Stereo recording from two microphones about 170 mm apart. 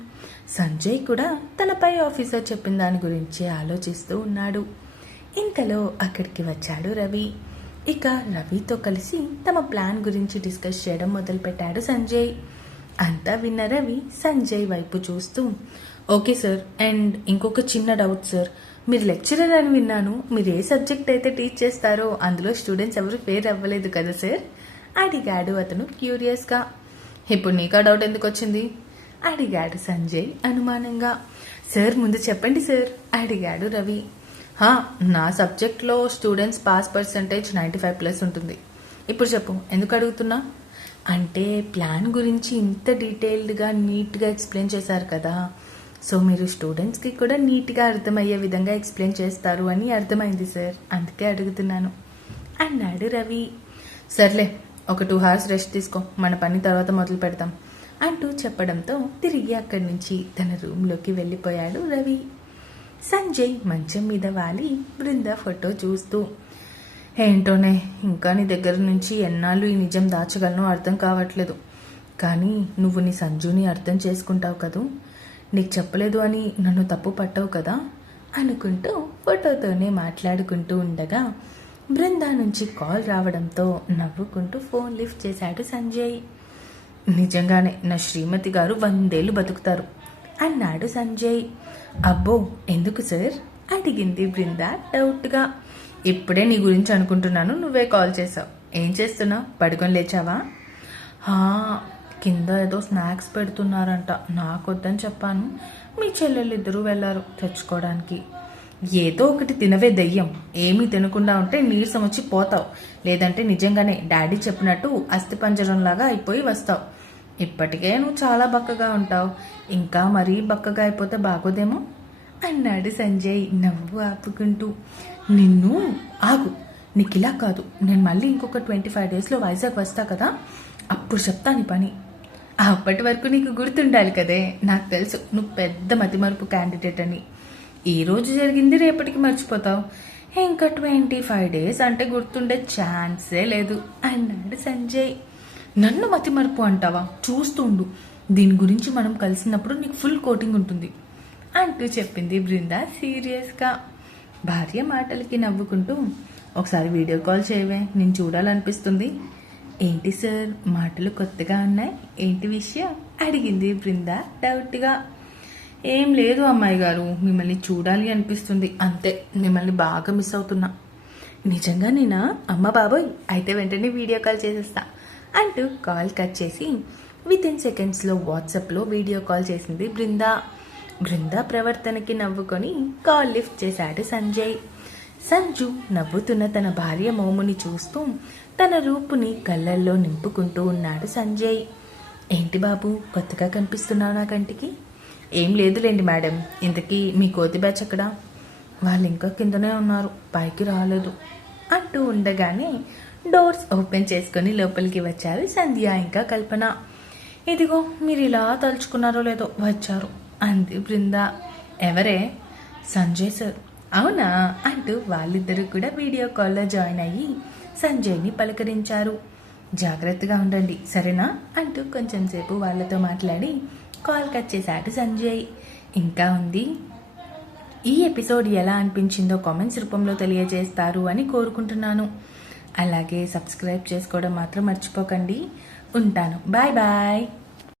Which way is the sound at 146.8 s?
10° left (ahead or behind).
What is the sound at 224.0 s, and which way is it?
A woman's voice, 10° left (ahead or behind).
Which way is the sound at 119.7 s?
15° left (ahead or behind).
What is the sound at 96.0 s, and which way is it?
A woman's voice, 15° left (ahead or behind).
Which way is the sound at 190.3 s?
15° left (ahead or behind).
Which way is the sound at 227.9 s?
10° left (ahead or behind).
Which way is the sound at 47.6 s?
20° left (ahead or behind).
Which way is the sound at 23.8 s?
20° left (ahead or behind).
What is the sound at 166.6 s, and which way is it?
A woman's voice, 10° left (ahead or behind).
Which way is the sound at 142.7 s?
15° left (ahead or behind).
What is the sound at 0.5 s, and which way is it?
A woman's voice, 15° left (ahead or behind).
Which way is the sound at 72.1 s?
15° left (ahead or behind).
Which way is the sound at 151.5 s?
10° left (ahead or behind).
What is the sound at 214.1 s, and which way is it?
A woman's voice, 15° left (ahead or behind).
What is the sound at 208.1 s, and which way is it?
A woman's voice, 10° left (ahead or behind).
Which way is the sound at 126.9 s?
20° left (ahead or behind).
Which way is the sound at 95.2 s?
15° left (ahead or behind).